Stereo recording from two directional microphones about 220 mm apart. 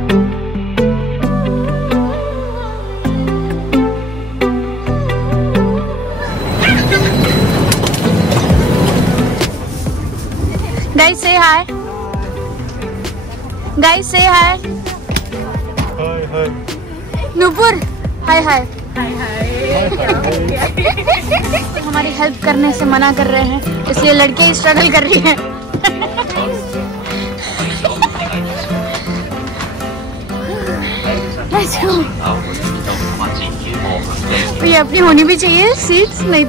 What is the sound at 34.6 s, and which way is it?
Speech, 15° right (ahead or behind).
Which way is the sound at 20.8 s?
10° right (ahead or behind).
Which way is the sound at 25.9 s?
20° right (ahead or behind).